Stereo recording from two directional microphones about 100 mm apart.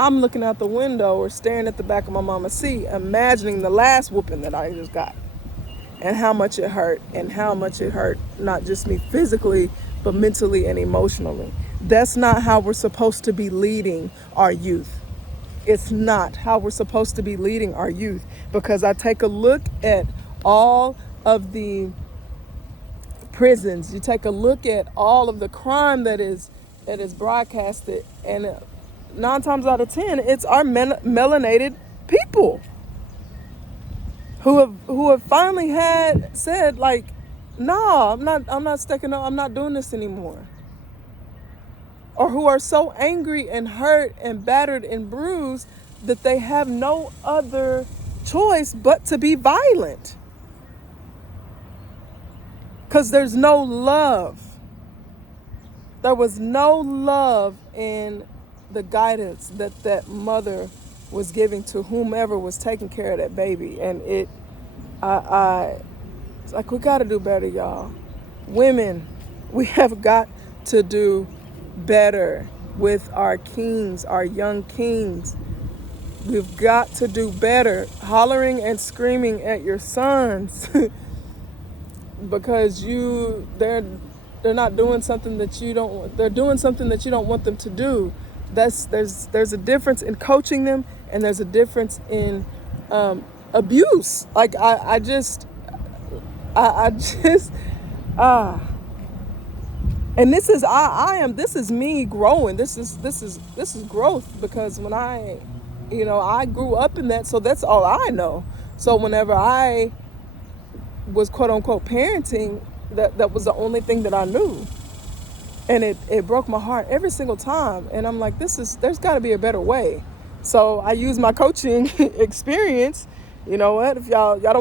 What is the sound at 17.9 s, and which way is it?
Speech, 20° right (ahead or behind).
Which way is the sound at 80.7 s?
30° right (ahead or behind).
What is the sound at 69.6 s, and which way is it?
Speech, 25° right (ahead or behind).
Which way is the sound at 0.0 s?
40° right (ahead or behind).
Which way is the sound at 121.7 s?
10° right (ahead or behind).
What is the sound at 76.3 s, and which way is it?
Speech, 30° right (ahead or behind).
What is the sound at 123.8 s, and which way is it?
Speech, 30° right (ahead or behind).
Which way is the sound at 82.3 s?
40° right (ahead or behind).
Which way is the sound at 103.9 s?
45° right (ahead or behind).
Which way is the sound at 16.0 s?
35° right (ahead or behind).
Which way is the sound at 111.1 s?
40° right (ahead or behind).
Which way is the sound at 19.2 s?
30° right (ahead or behind).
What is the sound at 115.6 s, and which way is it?
Speech, 30° right (ahead or behind).